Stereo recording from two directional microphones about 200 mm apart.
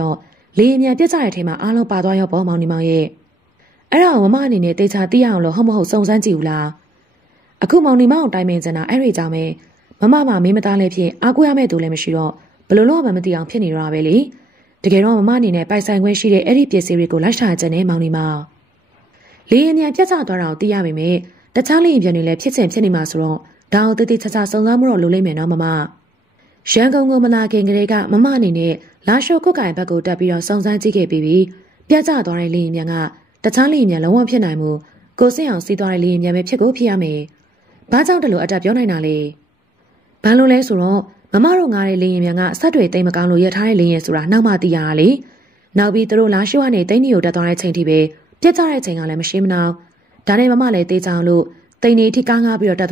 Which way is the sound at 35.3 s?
45° right (ahead or behind).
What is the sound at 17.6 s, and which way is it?
A woman's voice, 45° right (ahead or behind).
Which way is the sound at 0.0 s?
45° right (ahead or behind).